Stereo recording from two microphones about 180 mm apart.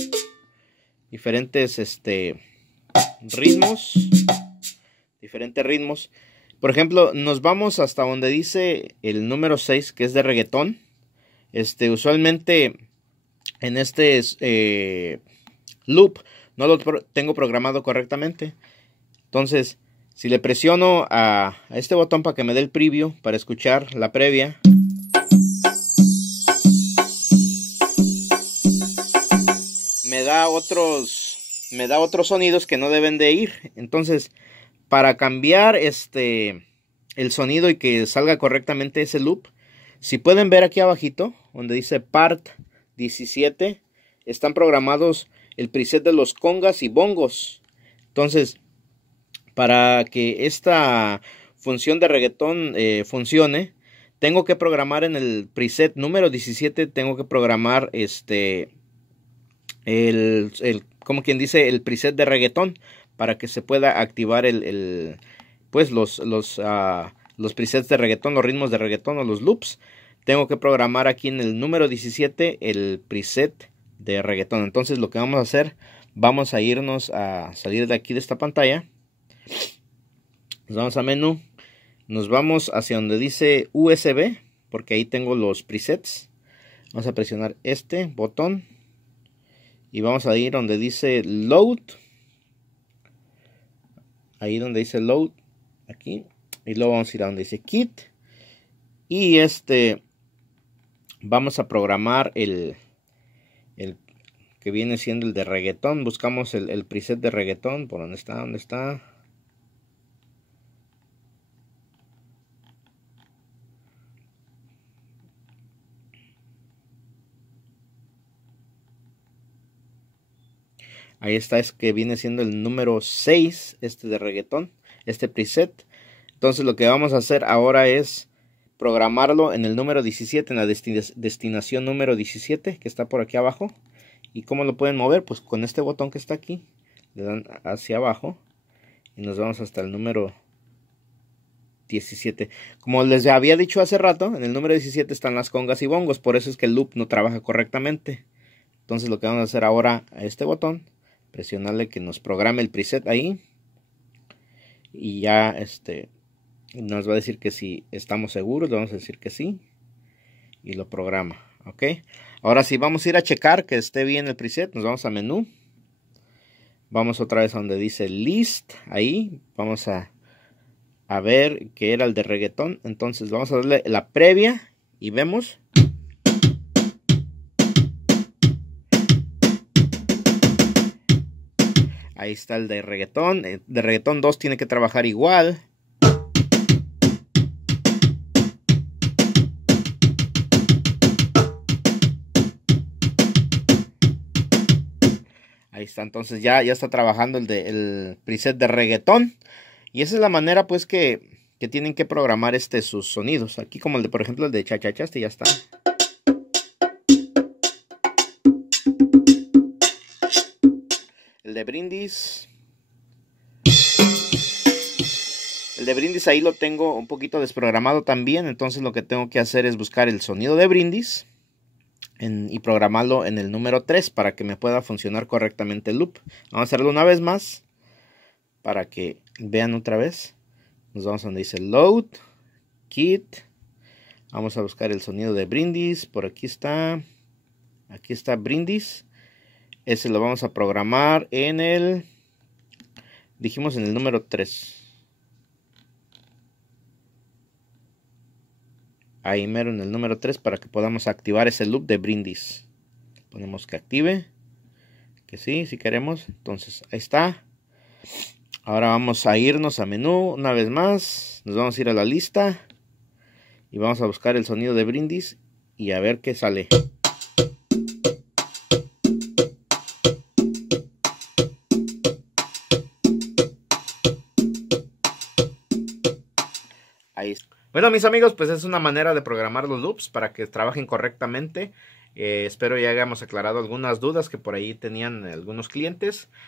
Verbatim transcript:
diferentes este, ritmos, diferentes ritmos. Por ejemplo, nos vamos hasta donde dice el número seis, que es de reggaetón. Este, usualmente en este eh, loop no lo pro tengo programado correctamente. Entonces, si le presiono a, a este botón para que me dé el preview, para escuchar la previa, me da otros, me da otros sonidos que no deben de ir. Entonces, para cambiar este, el sonido y que salga correctamente ese loop, si pueden ver aquí abajito, donde dice Part diecisiete, están programados el preset de los congas y bongos. Entonces, para que esta función de reggaetón eh, funcione, tengo que programar en el preset número diecisiete, tengo que programar este, el, el, como quien dice, el preset de reggaetón, para que se pueda activar el, el pues los, los, uh, los presets de reggaetón, los ritmos de reggaetón o los loops. Tengo que programar aquí en el número diecisiete el preset de reggaetón. Entonces lo que vamos a hacer, vamos a irnos a salir de aquí de esta pantalla. Nos vamos a menú, nos vamos hacia donde dice U S B, porque ahí tengo los presets. Vamos a presionar este botón y vamos a ir donde dice Load. Ahí donde dice Load, aquí. Y luego vamos a ir a donde dice Kit. Y este, vamos a programar el, el que viene siendo el de reggaetón. Buscamos el, el preset de reggaetón. ¿Por dónde está? ¿Dónde está? Ahí está, es que viene siendo el número seis, este de reggaetón, este preset. Entonces lo que vamos a hacer ahora es programarlo en el número diecisiete, en la desti destinación número diecisiete, que está por aquí abajo. ¿Y cómo lo pueden mover? Pues con este botón que está aquí, le dan hacia abajo y nos vamos hasta el número diecisiete. Como les había dicho hace rato, en el número diecisiete están las congas y bongos, por eso es que el loop no trabaja correctamente. Entonces lo que vamos a hacer ahora a este botón, presionarle que nos programe el preset ahí y ya este nos va a decir que si estamos seguros, le vamos a decir que sí y lo programa. Ok, ahora sí vamos a ir a checar que esté bien el preset. Nos vamos a menú, vamos otra vez a donde dice list, ahí vamos a, a ver que era el de reggaetón. Entonces vamos a darle la previa y vemos. Ahí está el de reggaetón. De reggaetón dos tiene que trabajar igual. Ahí está, entonces ya, ya está trabajando el, de, el preset de reggaetón. Y esa es la manera pues que, que tienen que programar este, sus sonidos. Aquí como el de, por ejemplo, el de cha cha cha, este ya está. El de brindis. El de brindis ahí lo tengo un poquito desprogramado también. Entonces lo que tengo que hacer es buscar el sonido de brindis en, y programarlo en el número tres para que me pueda funcionar correctamente el loop. Vamos a hacerlo una vez más para que vean otra vez. Nos vamos a donde dice Load, Kit. Vamos a buscar el sonido de brindis. Por aquí está. Aquí está brindis. Ese lo vamos a programar en el, dijimos en el número tres. Ahí mero en el número tres para que podamos activar ese loop de brindis. Ponemos que active. Que sí, si queremos. Entonces ahí está. Ahora vamos a irnos a menú una vez más. Nos vamos a ir a la lista. Y vamos a buscar el sonido de brindis. Y a ver qué sale. Ahí está. Bueno, mis amigos, pues es una manera de programar los loops para que trabajen correctamente. Eh, espero ya hayamos aclarado algunas dudas que por ahí tenían algunos clientes.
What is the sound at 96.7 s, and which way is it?
Speech, 10° left (ahead or behind).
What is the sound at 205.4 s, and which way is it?
Music, 45° right (ahead or behind).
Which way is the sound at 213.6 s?
45° right (ahead or behind).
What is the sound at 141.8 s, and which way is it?
Speech, 10° left (ahead or behind).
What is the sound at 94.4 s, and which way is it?
Speech, 10° left (ahead or behind).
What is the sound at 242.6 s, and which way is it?
Computer keyboard, 10° left (ahead or behind).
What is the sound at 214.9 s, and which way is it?
Cymbal, 40° right (ahead or behind).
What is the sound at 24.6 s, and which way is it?
Music, 45° right (ahead or behind).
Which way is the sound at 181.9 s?
15° left (ahead or behind).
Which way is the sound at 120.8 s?
10° left (ahead or behind).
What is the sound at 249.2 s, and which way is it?
Speech, 10° left (ahead or behind).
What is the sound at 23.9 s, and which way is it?
Speech, 10° left (ahead or behind).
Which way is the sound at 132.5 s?
10° left (ahead or behind).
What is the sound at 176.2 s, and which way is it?
Music, 45° right (ahead or behind).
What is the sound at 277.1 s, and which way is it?
Speech, 10° left (ahead or behind).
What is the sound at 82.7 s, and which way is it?
Speech, 10° left (ahead or behind).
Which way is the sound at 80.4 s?
10° left (ahead or behind).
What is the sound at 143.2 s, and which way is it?
Speech, 10° left (ahead or behind).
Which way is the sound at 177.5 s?
45° right (ahead or behind).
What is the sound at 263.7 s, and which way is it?
Speech, 10° left (ahead or behind).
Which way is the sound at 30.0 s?
10° left (ahead or behind).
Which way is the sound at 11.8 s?
10° left (ahead or behind).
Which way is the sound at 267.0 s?
45° right (ahead or behind).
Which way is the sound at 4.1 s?
45° right (ahead or behind).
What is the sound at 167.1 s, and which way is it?
Speech, 10° left (ahead or behind).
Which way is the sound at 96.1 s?
10° left (ahead or behind).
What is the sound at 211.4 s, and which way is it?
Speech, 15° left (ahead or behind).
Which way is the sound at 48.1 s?
10° left (ahead or behind).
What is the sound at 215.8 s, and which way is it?
Speech, 15° left (ahead or behind).